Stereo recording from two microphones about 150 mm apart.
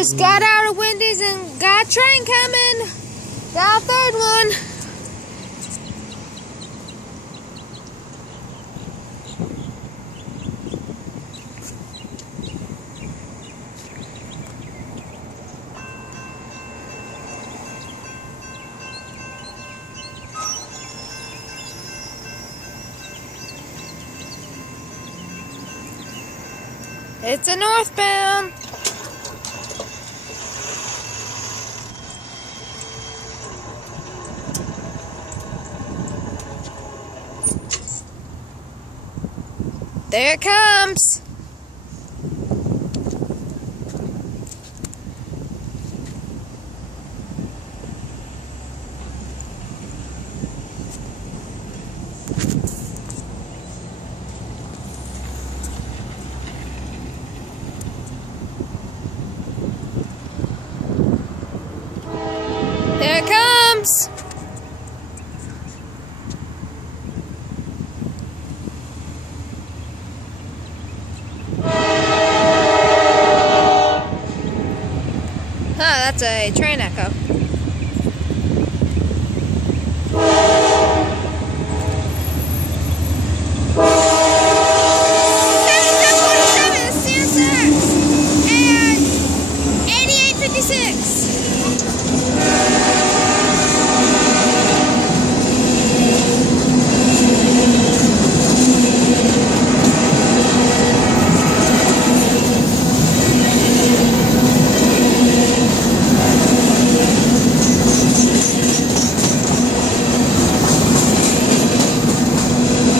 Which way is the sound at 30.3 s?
40° left (ahead or behind).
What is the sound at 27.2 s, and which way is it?
Speech, 10° left (ahead or behind).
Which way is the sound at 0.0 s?
10° right (ahead or behind).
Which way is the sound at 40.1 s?
Centre (ahead or behind).